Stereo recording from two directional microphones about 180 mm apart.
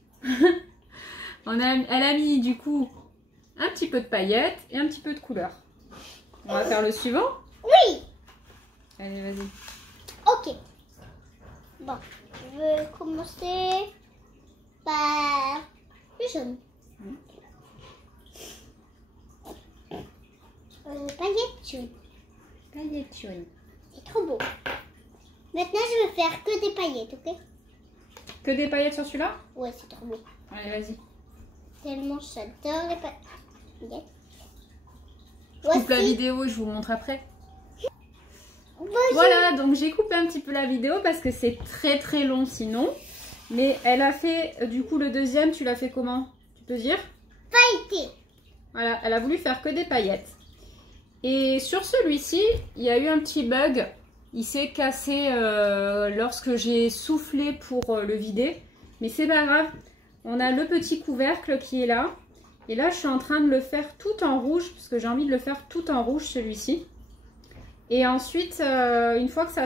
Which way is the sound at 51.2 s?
20° left (ahead or behind).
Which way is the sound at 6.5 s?
15° left (ahead or behind).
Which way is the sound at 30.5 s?
15° left (ahead or behind).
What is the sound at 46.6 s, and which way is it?
Speech, 20° left (ahead or behind).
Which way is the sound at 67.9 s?
20° left (ahead or behind).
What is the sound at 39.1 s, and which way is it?
A woman's voice, 15° left (ahead or behind).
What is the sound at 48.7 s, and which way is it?
A woman's voice, 20° left (ahead or behind).